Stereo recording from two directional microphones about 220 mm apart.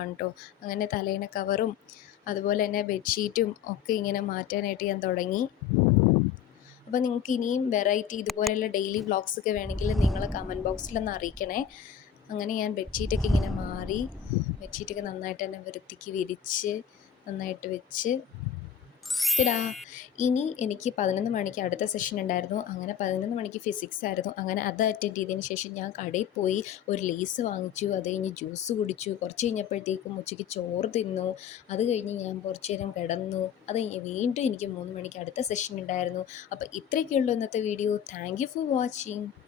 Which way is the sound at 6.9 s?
35° left (ahead or behind).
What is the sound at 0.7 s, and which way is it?
Speech, 40° left (ahead or behind).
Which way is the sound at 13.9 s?
40° left (ahead or behind).